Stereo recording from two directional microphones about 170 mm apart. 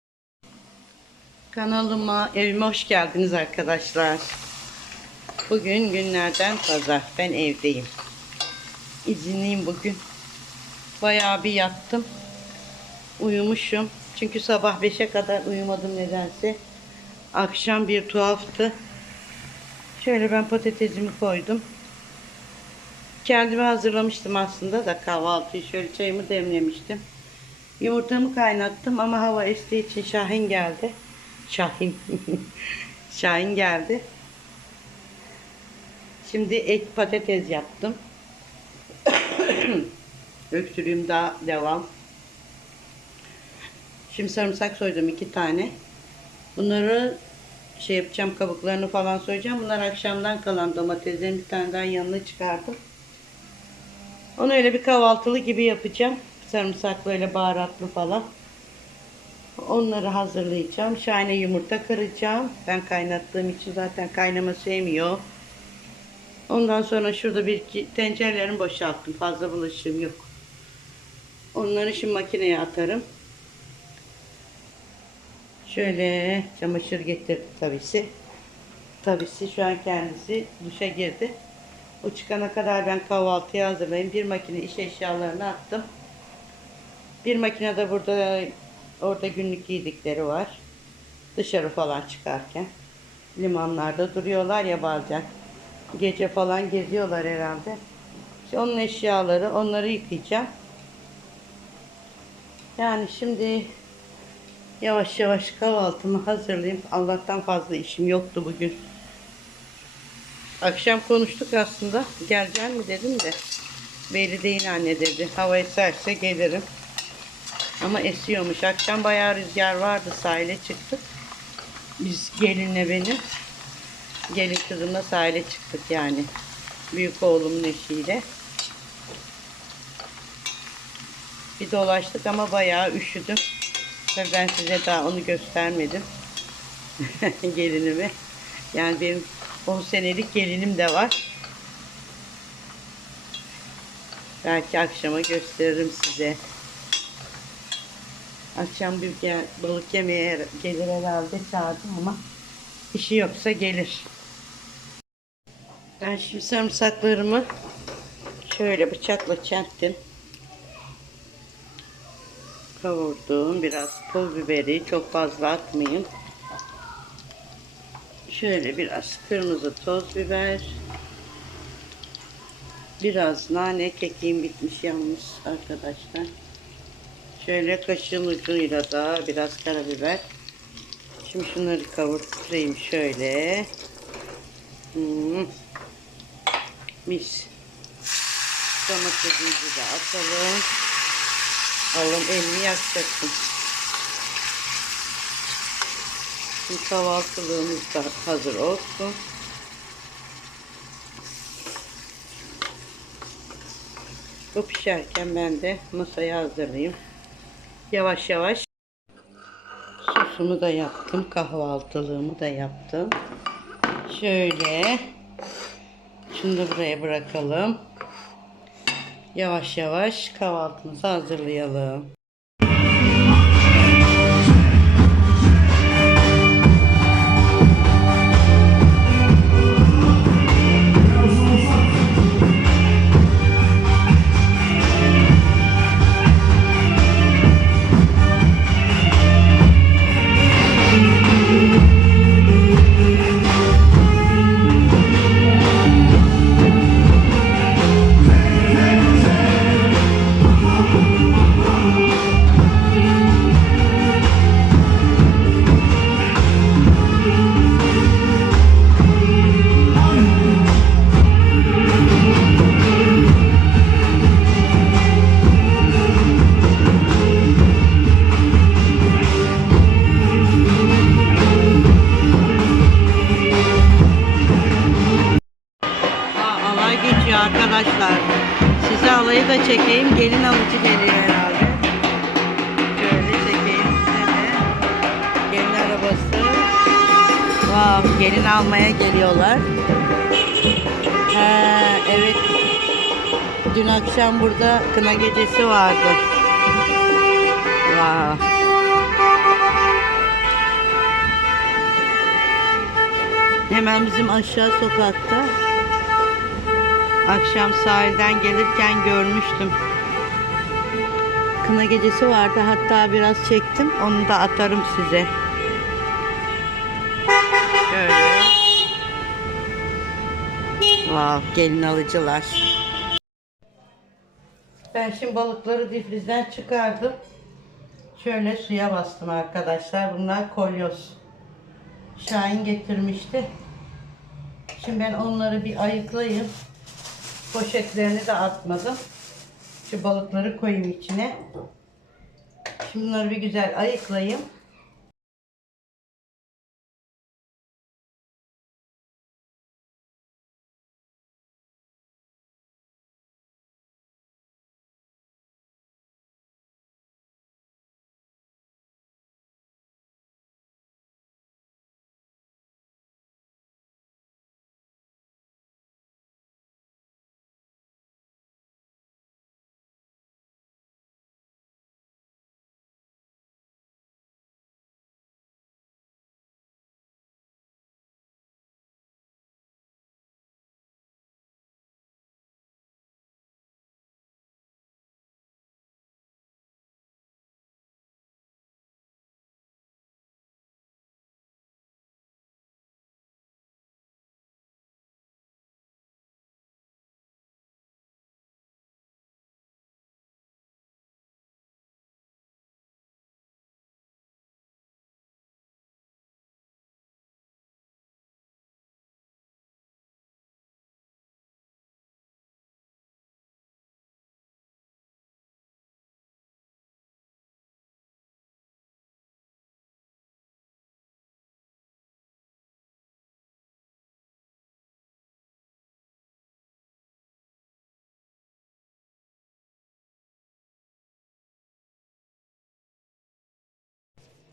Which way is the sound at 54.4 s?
5° left (ahead or behind).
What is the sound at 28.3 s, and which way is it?
Speech, 15° left (ahead or behind).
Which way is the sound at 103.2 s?
15° left (ahead or behind).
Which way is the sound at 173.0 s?
25° right (ahead or behind).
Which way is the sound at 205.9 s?
10° right (ahead or behind).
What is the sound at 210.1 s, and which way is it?
Speech, 5° right (ahead or behind).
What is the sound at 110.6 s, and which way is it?
Speech, 5° right (ahead or behind).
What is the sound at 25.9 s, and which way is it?
Speech, 10° right (ahead or behind).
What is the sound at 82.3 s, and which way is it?
Speech, 10° left (ahead or behind).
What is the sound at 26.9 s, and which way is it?
Speech, centre (ahead or behind).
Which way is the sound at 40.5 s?
5° right (ahead or behind).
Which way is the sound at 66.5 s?
5° left (ahead or behind).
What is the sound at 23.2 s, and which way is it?
Speech, 5° left (ahead or behind).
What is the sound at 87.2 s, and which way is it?
Speech, 5° left (ahead or behind).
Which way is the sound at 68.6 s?
5° right (ahead or behind).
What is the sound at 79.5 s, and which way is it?
Speech, 20° left (ahead or behind).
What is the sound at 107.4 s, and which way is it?
Speech, centre (ahead or behind).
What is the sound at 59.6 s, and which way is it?
Speech, 15° left (ahead or behind).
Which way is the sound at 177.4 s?
20° right (ahead or behind).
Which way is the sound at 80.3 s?
5° left (ahead or behind).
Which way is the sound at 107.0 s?
15° left (ahead or behind).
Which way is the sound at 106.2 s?
5° left (ahead or behind).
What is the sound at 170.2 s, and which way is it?
Speech, 25° right (ahead or behind).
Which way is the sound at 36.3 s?
Centre (ahead or behind).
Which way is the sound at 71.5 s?
5° left (ahead or behind).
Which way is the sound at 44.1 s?
5° left (ahead or behind).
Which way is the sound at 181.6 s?
5° right (ahead or behind).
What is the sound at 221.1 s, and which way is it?
Speech, 5° right (ahead or behind).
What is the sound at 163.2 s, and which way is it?
Speech, 15° right (ahead or behind).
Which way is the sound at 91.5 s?
5° left (ahead or behind).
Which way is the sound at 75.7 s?
Centre (ahead or behind).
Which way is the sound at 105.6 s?
20° left (ahead or behind).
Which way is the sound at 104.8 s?
5° left (ahead or behind).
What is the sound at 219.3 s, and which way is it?
Speech, centre (ahead or behind).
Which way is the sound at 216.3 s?
5° right (ahead or behind).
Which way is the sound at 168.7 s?
10° right (ahead or behind).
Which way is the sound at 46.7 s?
Centre (ahead or behind).